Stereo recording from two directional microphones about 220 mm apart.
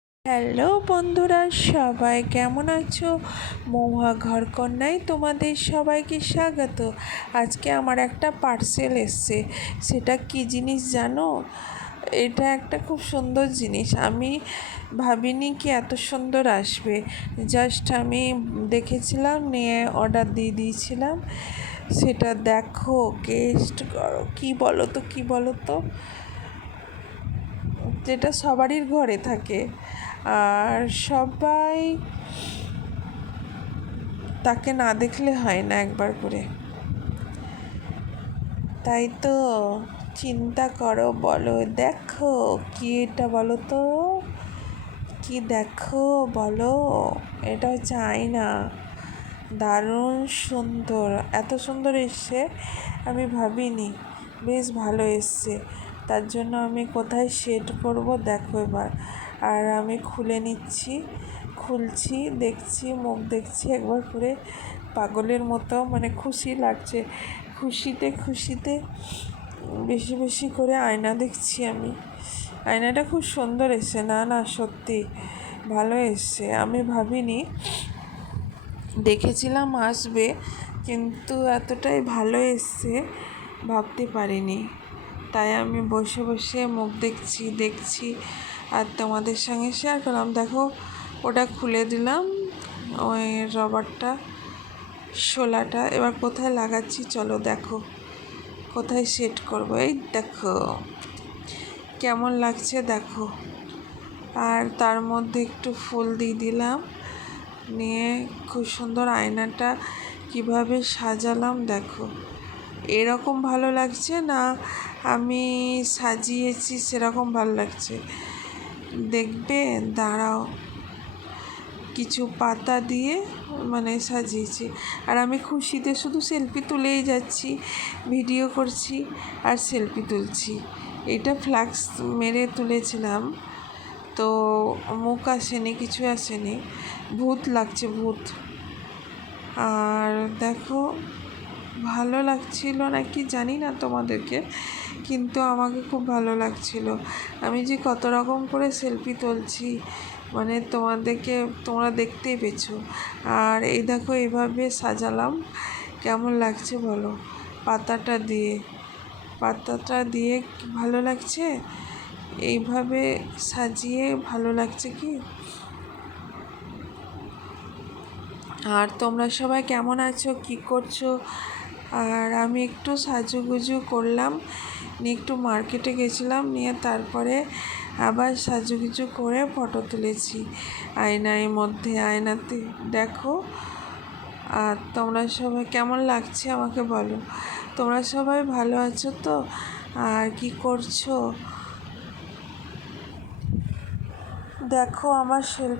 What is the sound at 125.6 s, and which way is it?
Speech, 30° left (ahead or behind).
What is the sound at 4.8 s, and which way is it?
A woman's voice, 40° left (ahead or behind).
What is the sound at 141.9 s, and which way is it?
A woman's voice, 15° left (ahead or behind).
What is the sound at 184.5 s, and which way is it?
Speech, 20° left (ahead or behind).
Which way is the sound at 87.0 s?
20° left (ahead or behind).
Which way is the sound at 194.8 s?
25° left (ahead or behind).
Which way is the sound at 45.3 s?
40° left (ahead or behind).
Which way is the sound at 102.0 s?
15° left (ahead or behind).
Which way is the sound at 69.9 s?
35° left (ahead or behind).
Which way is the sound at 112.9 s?
15° left (ahead or behind).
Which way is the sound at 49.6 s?
35° left (ahead or behind).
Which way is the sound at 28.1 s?
40° left (ahead or behind).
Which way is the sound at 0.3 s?
45° left (ahead or behind).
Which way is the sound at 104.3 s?
20° left (ahead or behind).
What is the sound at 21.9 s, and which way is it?
Speech, 40° left (ahead or behind).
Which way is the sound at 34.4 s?
40° left (ahead or behind).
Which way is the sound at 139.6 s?
20° left (ahead or behind).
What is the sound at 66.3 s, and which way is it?
Speech, 35° left (ahead or behind).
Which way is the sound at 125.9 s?
20° left (ahead or behind).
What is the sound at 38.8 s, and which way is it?
Speech, 40° left (ahead or behind).